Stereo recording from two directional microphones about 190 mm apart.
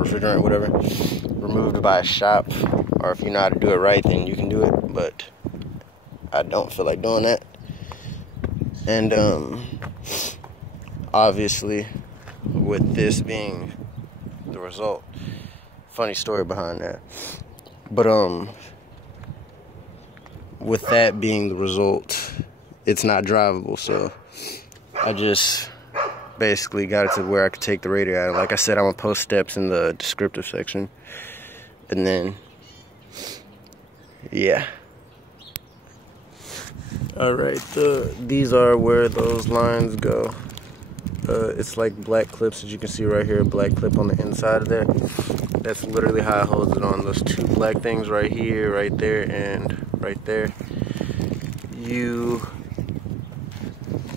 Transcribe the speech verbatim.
refrigerant, whatever, removed by a shop, or if you know how to do it right, then you can do it, but I don't feel like doing that. And um, obviously, with this being the result, funny story behind that, but um, with that being the result, it's not drivable, so I just basically got it to where I could take the radiator out. Like I said, I'm gonna post steps in the descriptive section, and then yeah. All right, the these are where those lines go. Uh, it's like black clips, as you can see right here, black clip on the inside of there. That's literally how it holds it on. Those two black things right here, right there, and right there. You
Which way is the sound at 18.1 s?
35° left (ahead or behind).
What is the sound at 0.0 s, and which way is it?
Speech, 40° left (ahead or behind).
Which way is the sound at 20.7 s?
25° left (ahead or behind).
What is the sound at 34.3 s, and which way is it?
Speech, 10° right (ahead or behind).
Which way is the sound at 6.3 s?
35° left (ahead or behind).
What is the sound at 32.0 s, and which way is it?
Speech, 10° right (ahead or behind).